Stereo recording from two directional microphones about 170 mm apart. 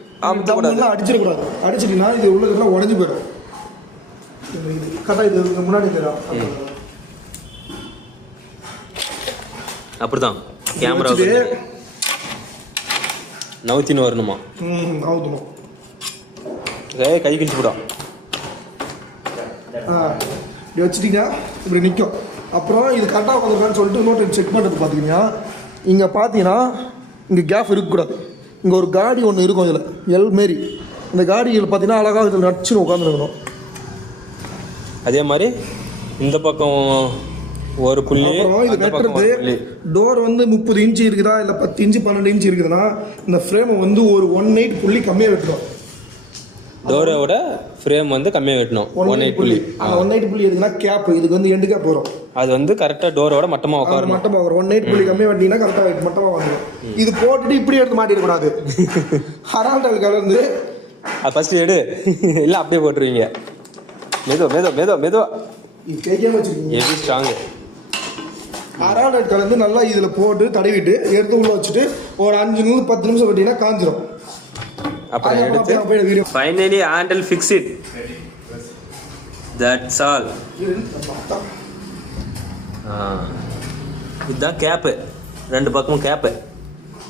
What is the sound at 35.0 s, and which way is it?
Speech, 30° right (ahead or behind).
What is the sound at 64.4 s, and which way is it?
Speech, 25° right (ahead or behind).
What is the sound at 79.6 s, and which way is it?
Speech, 15° right (ahead or behind).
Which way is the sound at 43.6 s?
60° right (ahead or behind).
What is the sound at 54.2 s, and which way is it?
Speech, 75° right (ahead or behind).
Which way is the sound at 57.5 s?
40° right (ahead or behind).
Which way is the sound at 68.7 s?
50° right (ahead or behind).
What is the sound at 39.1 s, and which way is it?
A man's voice, 55° right (ahead or behind).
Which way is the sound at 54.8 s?
50° right (ahead or behind).